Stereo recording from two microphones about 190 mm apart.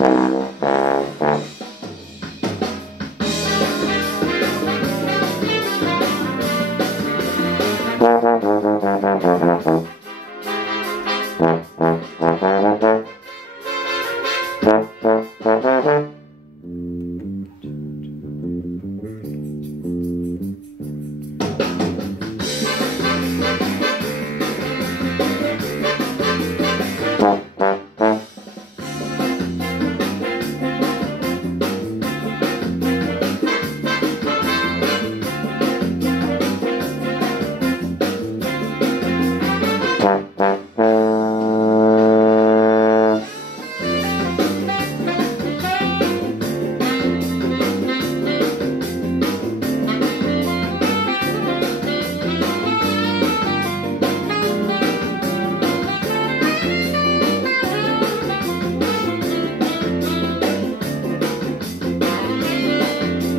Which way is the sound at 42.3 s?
25° left (ahead or behind).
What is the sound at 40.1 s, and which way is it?
Brass instrument, 20° left (ahead or behind).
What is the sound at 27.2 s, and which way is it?
Music, 20° left (ahead or behind).